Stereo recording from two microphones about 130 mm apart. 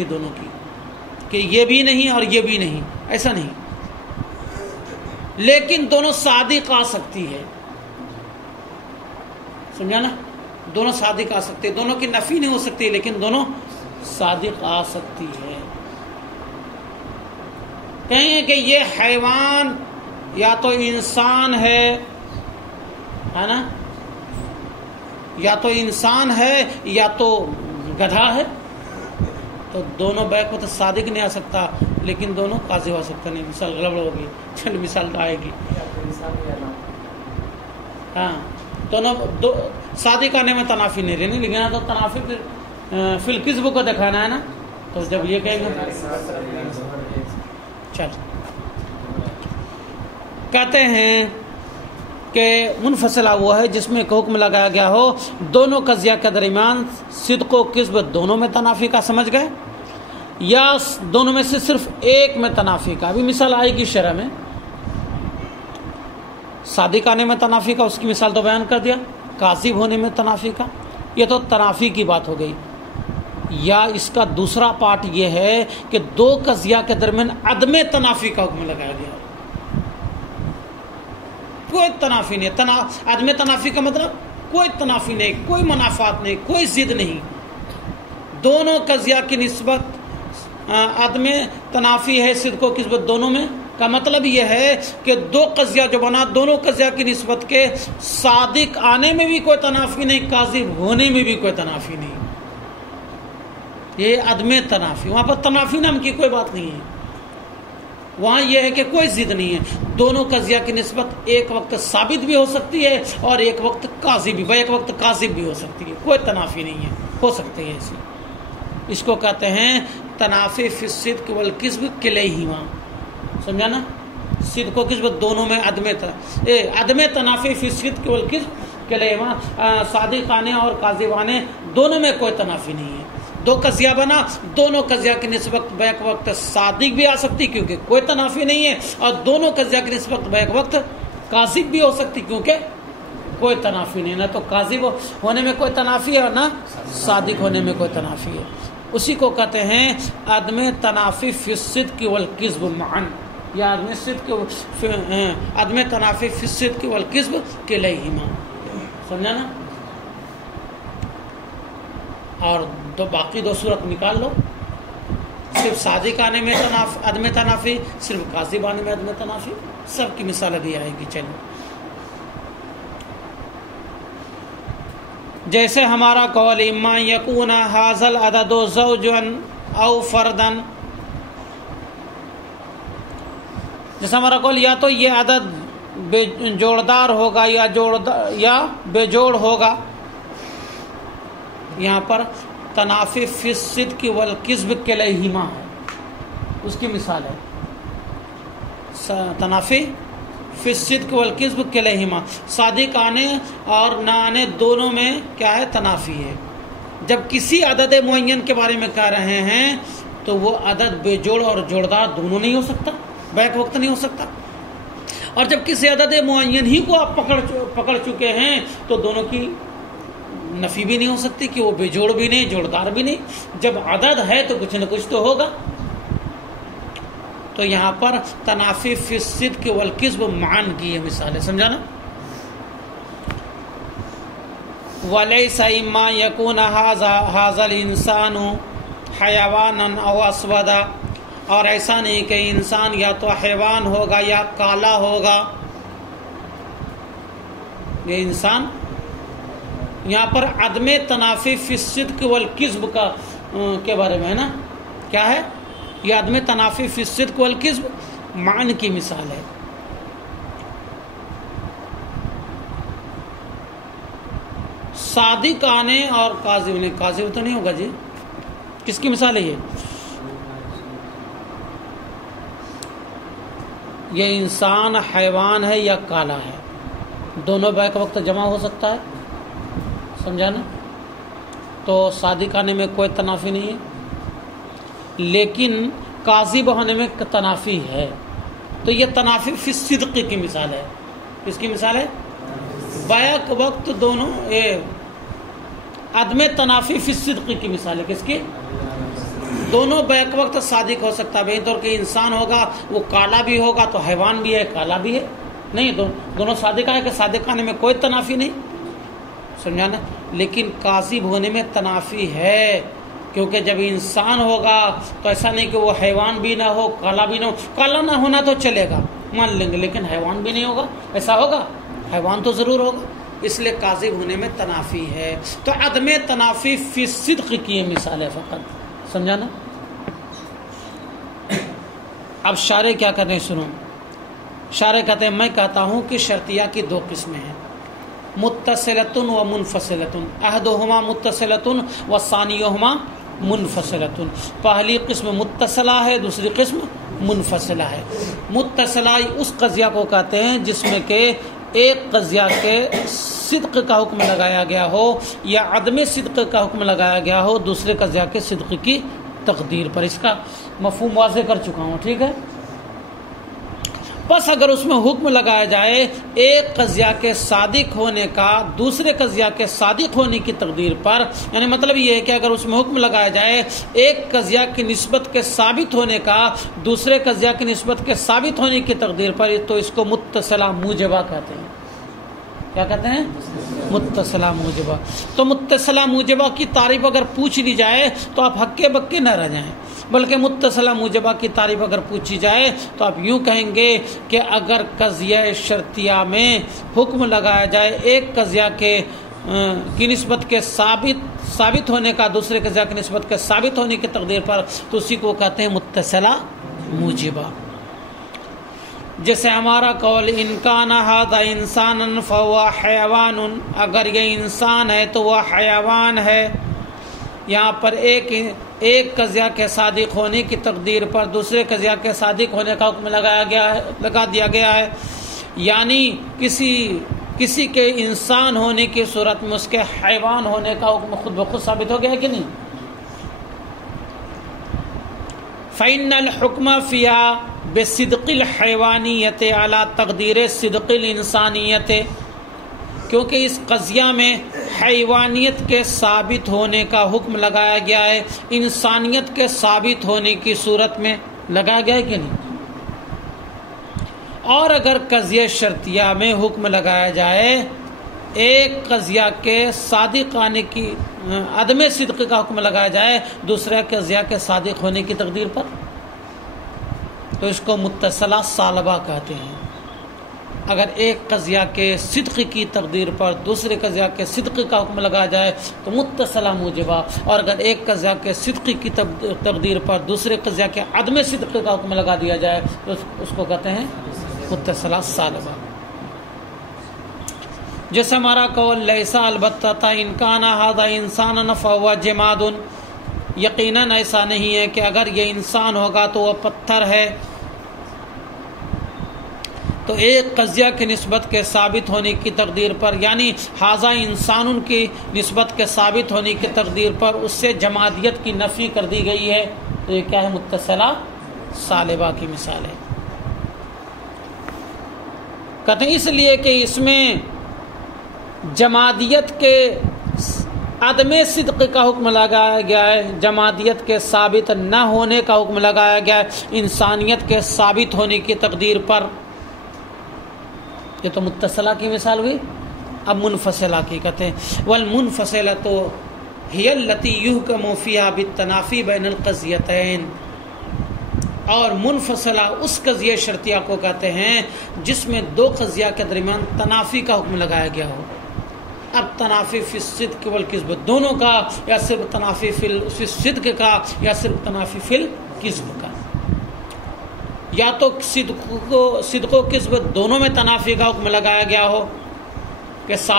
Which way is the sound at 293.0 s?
75° left (ahead or behind).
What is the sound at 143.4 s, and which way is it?
A man's voice, 50° left (ahead or behind).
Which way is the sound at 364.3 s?
55° left (ahead or behind).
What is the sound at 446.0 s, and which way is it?
A man's voice, 55° left (ahead or behind).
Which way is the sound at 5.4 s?
75° left (ahead or behind).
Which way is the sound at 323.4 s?
90° left.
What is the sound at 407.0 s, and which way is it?
Speech, 50° left (ahead or behind).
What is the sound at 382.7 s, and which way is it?
A man's voice, 40° left (ahead or behind).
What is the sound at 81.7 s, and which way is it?
A woman's voice, 65° left (ahead or behind).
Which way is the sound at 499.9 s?
60° left (ahead or behind).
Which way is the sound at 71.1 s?
50° left (ahead or behind).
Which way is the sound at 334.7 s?
50° left (ahead or behind).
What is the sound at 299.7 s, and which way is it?
A man's voice, 65° left (ahead or behind).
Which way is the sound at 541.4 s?
75° left (ahead or behind).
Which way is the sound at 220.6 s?
65° left (ahead or behind).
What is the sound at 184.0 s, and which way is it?
A man's voice, 40° left (ahead or behind).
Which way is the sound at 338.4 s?
70° left (ahead or behind).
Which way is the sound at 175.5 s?
55° left (ahead or behind).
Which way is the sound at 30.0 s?
65° left (ahead or behind).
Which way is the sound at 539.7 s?
75° left (ahead or behind).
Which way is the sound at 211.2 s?
65° left (ahead or behind).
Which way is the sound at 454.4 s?
50° left (ahead or behind).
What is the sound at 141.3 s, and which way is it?
A man's voice, 55° left (ahead or behind).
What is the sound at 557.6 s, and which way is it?
A man's voice, 65° left (ahead or behind).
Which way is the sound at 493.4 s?
55° left (ahead or behind).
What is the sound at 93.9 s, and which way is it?
A man's voice, 60° left (ahead or behind).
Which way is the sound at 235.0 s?
50° left (ahead or behind).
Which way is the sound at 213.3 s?
75° left (ahead or behind).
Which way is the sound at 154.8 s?
55° left (ahead or behind).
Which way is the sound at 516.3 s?
50° left (ahead or behind).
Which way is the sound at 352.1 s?
50° left (ahead or behind).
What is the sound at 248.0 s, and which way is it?
Speech, 65° left (ahead or behind).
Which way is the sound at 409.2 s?
50° left (ahead or behind).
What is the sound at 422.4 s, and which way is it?
A man's voice, 50° left (ahead or behind).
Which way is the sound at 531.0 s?
50° left (ahead or behind).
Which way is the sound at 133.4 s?
75° left (ahead or behind).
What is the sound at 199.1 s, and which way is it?
Speech, 55° left (ahead or behind).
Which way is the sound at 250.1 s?
65° left (ahead or behind).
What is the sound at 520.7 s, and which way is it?
A man's voice, 45° left (ahead or behind).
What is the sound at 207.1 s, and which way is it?
Speech, 80° left.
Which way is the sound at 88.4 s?
70° left (ahead or behind).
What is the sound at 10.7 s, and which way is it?
Speech, 85° left.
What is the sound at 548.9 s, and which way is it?
A woman's voice, 85° left.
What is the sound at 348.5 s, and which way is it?
A man's voice, 85° left.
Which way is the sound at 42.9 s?
45° left (ahead or behind).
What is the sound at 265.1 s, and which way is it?
A woman's voice, 60° left (ahead or behind).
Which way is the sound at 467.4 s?
50° left (ahead or behind).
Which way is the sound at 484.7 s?
50° left (ahead or behind).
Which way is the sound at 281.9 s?
40° left (ahead or behind).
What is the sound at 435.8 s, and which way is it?
A man's voice, 50° left (ahead or behind).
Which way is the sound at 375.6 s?
50° left (ahead or behind).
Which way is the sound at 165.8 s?
70° left (ahead or behind).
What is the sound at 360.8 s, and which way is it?
A man's voice, 40° left (ahead or behind).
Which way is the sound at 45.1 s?
65° left (ahead or behind).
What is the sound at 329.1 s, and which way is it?
Speech, 40° left (ahead or behind).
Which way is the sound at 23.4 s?
65° left (ahead or behind).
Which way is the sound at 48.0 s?
70° left (ahead or behind).